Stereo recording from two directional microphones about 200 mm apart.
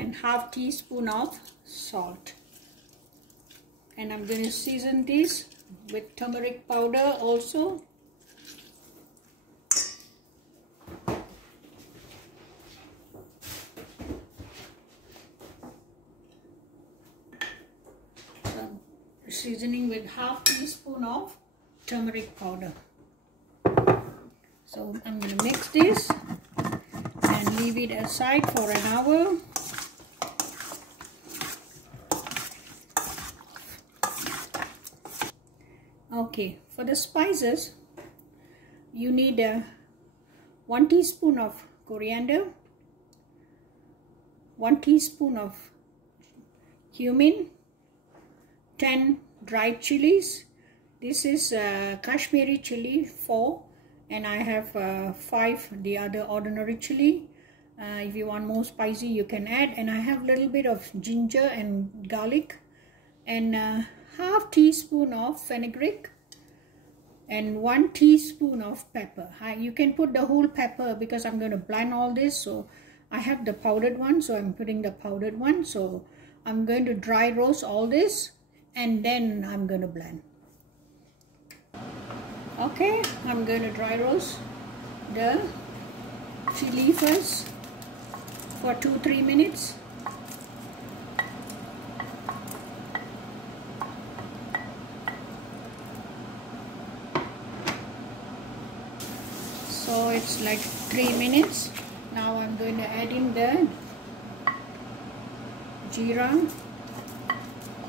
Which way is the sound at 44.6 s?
55° right (ahead or behind).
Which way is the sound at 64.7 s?
55° right (ahead or behind).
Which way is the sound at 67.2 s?
55° right (ahead or behind).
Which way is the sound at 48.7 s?
55° right (ahead or behind).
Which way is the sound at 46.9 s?
55° right (ahead or behind).